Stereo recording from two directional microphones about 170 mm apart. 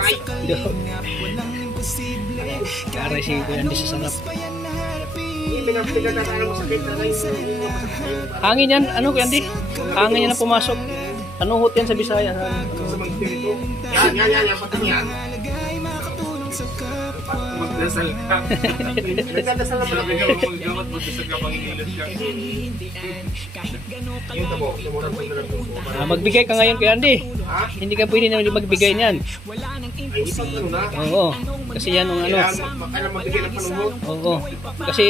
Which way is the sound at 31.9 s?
Centre (ahead or behind).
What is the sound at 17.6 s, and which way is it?
Music, centre (ahead or behind).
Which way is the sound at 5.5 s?
Centre (ahead or behind).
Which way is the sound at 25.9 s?
5° right (ahead or behind).